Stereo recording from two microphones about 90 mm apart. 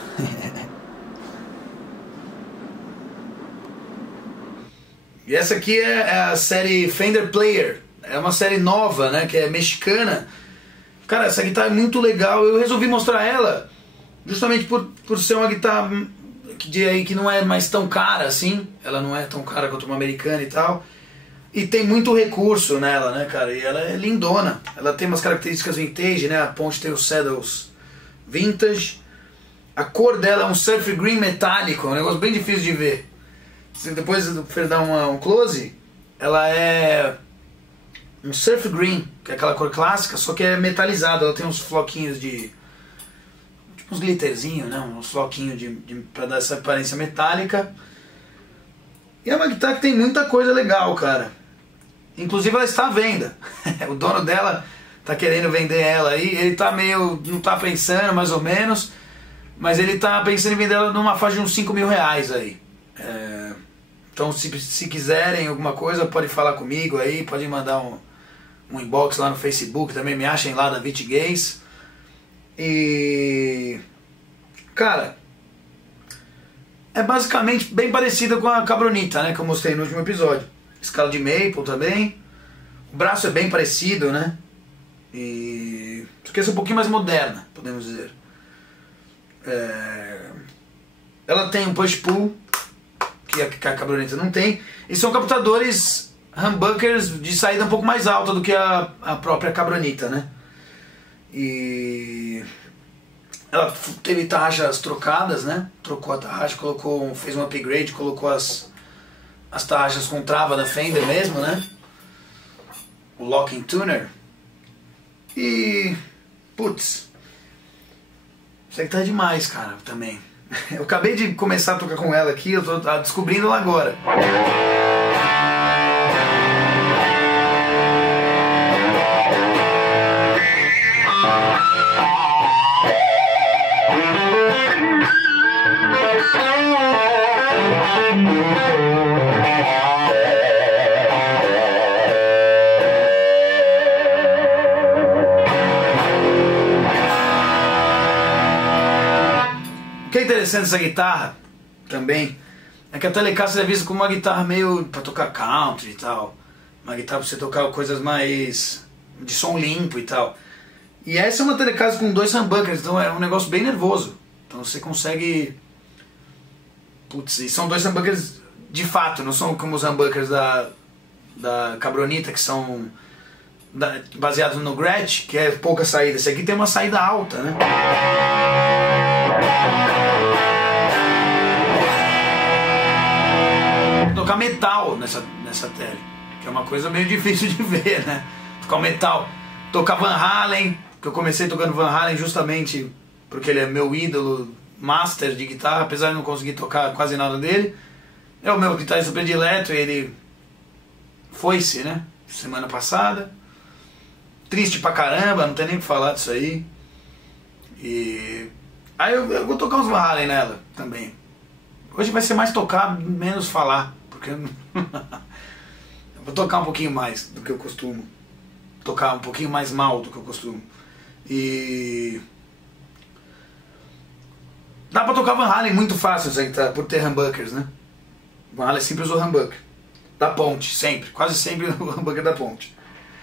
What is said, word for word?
E essa aqui é a série Fender Player. É uma série nova, né, que é mexicana. Cara, essa guitarra é muito legal. Eu resolvi mostrar ela justamente por, por ser uma guitarra que, que não é mais tão cara assim. Ela não é tão cara quanto uma americana e tal. E tem muito recurso nela, né, cara? E ela é lindona. Ela tem umas características vintage, né? A ponte tem os saddles vintage. A cor dela é um surf green metálico. É um negócio bem difícil de ver. Se depois for dar uma, um close, ela é um surf green, que é aquela cor clássica, só que é metalizada. Ela tem uns floquinhos de... tipo uns glitterzinhos, né? Uns floquinhos de, de, pra dar essa aparência metálica. E é uma guitarra que tem muita coisa legal, cara. Inclusive ela está à venda. O dono dela está querendo vender ela aí. Ele está meio... não está pensando, mais ou menos. Mas ele está pensando em vender ela numa faixa de uns cinco mil reais aí. É... Então se, se quiserem alguma coisa, pode falar comigo aí. Pode mandar um, um inbox lá no Facebook. Também me achem lá da Vit Gays. E... cara... é basicamente bem parecida com a Cabronita, né, que eu mostrei no último episódio. Escala de maple também. O braço é bem parecido, né? E... só que essa é um pouquinho mais moderna, podemos dizer. É... ela tem um push-pull, que a, que a Cabronita não tem. E são captadores humbuckers de saída um pouco mais alta do que a, a própria Cabronita, né? E... ela teve tarraxas trocadas, né? Trocou a tarraxa, colocou, fez um upgrade, colocou as, as tarraxas com trava da Fender mesmo, né? O locking tuner. E... putz, isso aqui tá demais, cara, também. Eu acabei de começar a tocar com ela aqui, eu tô descobrindo ela agora. O que é interessante dessa guitarra também é que a Telecaster é vista como uma guitarra meio para tocar country e tal, uma guitarra para você tocar coisas mais de som limpo e tal. E essa é uma Telecaster com dois humbuckers, então é um negócio bem nervoso. Então você consegue, putz, e são dois humbuckers de fato, não são como os humbuckers da da Cabronita, que são da, baseados no Gretsch, que é pouca saída. Esse aqui tem uma saída alta, né? Tocar metal nessa, nessa tele, que é uma coisa meio difícil de ver, né? Tocar metal, tocar Van Halen, que eu comecei tocando Van Halen justamente porque ele é meu ídolo master de guitarra, apesar de não conseguir tocar quase nada dele. É o meu guitarrista predileto, ele foi-se, né? Semana passada. Triste pra caramba, não tem nem o que falar disso aí. E aí eu, eu vou tocar uns Van Halen nela também. Hoje vai ser mais tocar, menos falar, porque eu, eu vou tocar um pouquinho mais do que eu costumo. Tocar um pouquinho mais mal do que eu costumo. E dá pra tocar Van Halen muito fácil, por ter humbuckers, né? Van Halen sempre usou humbucker da ponte, sempre, quase sempre o humbucker da ponte.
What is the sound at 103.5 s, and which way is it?
Speech, 5° left (ahead or behind).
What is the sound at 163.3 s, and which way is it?
Speech, 10° left (ahead or behind).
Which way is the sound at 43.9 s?
10° left (ahead or behind).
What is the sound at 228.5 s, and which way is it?
Speech, 15° left (ahead or behind).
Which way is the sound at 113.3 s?
5° left (ahead or behind).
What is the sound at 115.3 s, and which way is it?
Speech, 10° left (ahead or behind).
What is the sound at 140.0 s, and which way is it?
Music, centre (ahead or behind).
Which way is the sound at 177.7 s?
Centre (ahead or behind).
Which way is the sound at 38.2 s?
10° left (ahead or behind).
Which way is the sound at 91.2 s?
15° left (ahead or behind).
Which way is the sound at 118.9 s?
10° left (ahead or behind).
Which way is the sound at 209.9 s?
15° left (ahead or behind).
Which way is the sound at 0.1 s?
50° left (ahead or behind).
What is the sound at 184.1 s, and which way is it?
Speech, 10° left (ahead or behind).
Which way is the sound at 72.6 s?
15° left (ahead or behind).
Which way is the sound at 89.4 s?
5° left (ahead or behind).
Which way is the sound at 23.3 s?
10° left (ahead or behind).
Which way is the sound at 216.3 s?
5° left (ahead or behind).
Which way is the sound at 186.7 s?
10° left (ahead or behind).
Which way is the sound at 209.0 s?
15° left (ahead or behind).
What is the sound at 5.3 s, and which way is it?
Speech, 10° left (ahead or behind).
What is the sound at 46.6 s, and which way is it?
Speech, 10° left (ahead or behind).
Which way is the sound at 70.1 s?
10° left (ahead or behind).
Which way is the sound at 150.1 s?
10° left (ahead or behind).